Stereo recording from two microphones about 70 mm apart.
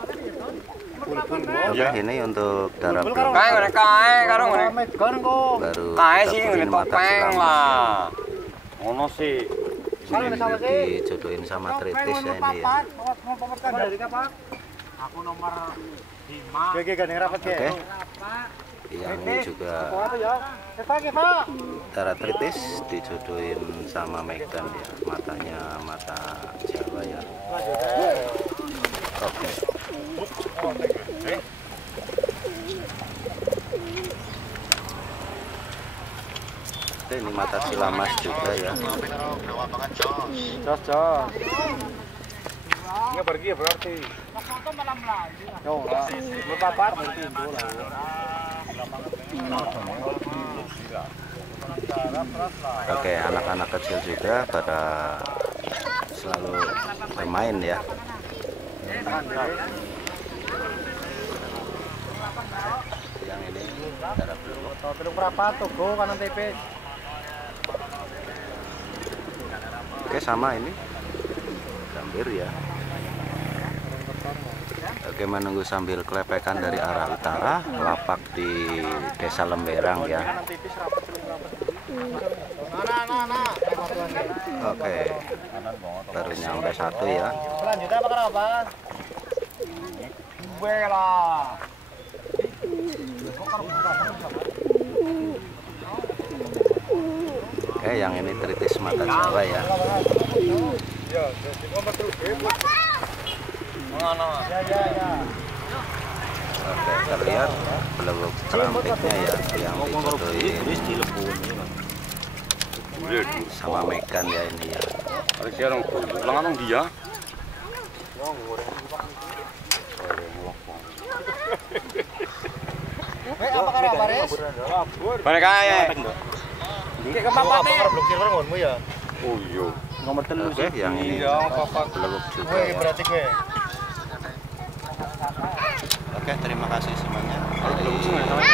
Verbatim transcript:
Ya ini untuk darah baru dijodohin sama Tritis ya ini ya. Aku nomor lima. Oke, gandeng rapat ya. Yang juga darah Tritis dijodohin sama Megan ya, matanya mata Jawa ya. Oke. Oke, ini mata silamas juga ya. Jos jos. Nggak pergi ya berarti. Yo, berpapat nanti dulu lah. Oke, anak-anak kecil juga pada selalu bermain ya. Yang ini darah dulu. Belum berapa tuh go kanan T P. Oke, sama ini gambir ya. Oke, menunggu sambil kelepekan dari arah utara, lapak di Desa Lemberang ya. Oke, baru nyampe satu ya. Selanjutnya apa kerabat? Gue lah. Oke, yang ini Tritis mata Jawa ya. Oke, terlihat belebuk kelampiknya ya yang dijodohin sama Megan ya ini ya. Nomor telu yang ini belebuk juga ya. Oke, terima kasih semuanya.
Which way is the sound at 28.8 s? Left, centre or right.
Centre.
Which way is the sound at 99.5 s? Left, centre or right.
Right.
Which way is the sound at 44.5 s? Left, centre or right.
Left.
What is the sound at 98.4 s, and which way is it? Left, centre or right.
Speech, centre.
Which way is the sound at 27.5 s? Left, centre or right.
Left.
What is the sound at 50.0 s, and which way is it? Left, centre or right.
Speech, left.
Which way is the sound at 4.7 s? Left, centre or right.
Left.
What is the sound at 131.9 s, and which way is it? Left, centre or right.
Speech, centre.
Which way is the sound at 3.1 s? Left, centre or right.
Left.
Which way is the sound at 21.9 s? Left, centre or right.
Centre.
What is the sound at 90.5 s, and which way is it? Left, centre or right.
Speech, centre.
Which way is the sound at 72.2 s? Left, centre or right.
Centre.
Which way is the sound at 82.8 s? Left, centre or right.
Centre.